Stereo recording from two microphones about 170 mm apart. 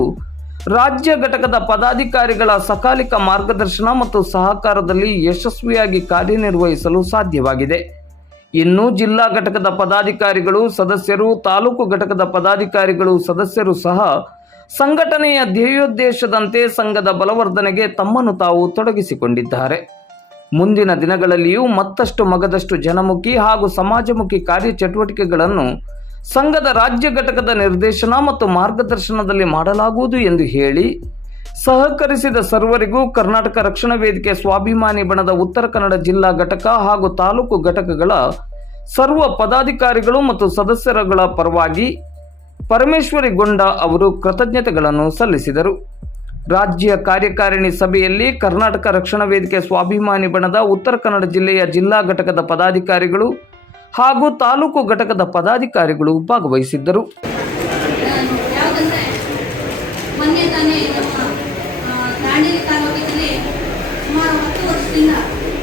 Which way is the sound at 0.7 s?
20° left (ahead or behind).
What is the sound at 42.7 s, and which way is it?
A man's voice, 15° left (ahead or behind).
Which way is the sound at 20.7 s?
20° left (ahead or behind).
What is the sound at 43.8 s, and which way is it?
A man's voice, 15° left (ahead or behind).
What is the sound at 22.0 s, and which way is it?
A man's voice, 20° left (ahead or behind).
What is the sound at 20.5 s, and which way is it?
Speech, 5° left (ahead or behind).